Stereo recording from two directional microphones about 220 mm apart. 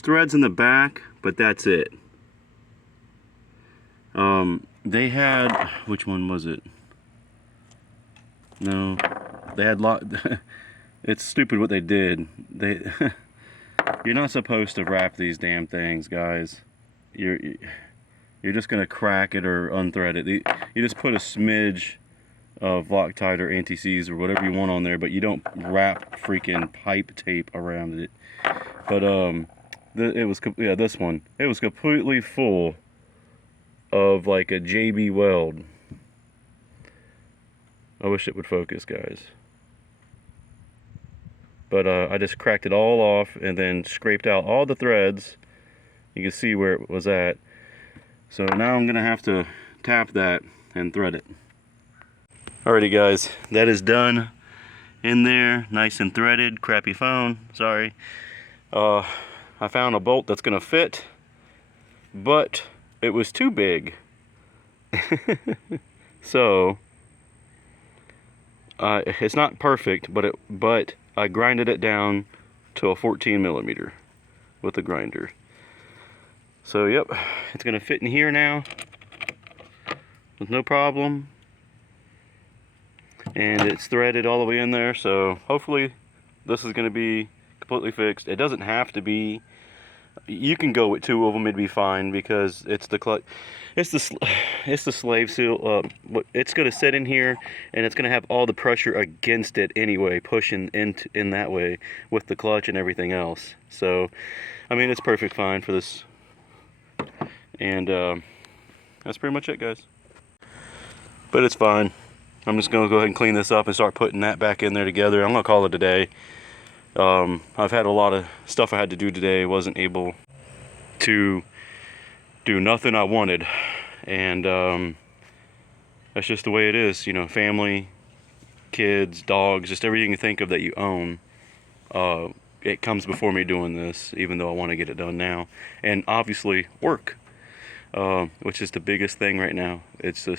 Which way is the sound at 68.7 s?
10° right (ahead or behind).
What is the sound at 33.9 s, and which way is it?
Speech, 10° right (ahead or behind).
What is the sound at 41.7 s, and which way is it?
Speech, 10° right (ahead or behind).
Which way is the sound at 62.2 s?
5° right (ahead or behind).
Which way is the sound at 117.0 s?
5° right (ahead or behind).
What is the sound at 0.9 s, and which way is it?
Speech, 10° right (ahead or behind).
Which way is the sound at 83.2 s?
15° right (ahead or behind).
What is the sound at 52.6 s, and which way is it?
Speech, 10° right (ahead or behind).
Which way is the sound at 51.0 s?
15° right (ahead or behind).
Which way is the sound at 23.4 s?
15° right (ahead or behind).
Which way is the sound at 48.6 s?
15° right (ahead or behind).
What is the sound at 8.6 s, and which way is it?
Speech, 15° right (ahead or behind).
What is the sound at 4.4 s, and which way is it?
Speech, 20° right (ahead or behind).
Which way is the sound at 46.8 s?
10° right (ahead or behind).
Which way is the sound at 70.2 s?
5° right (ahead or behind).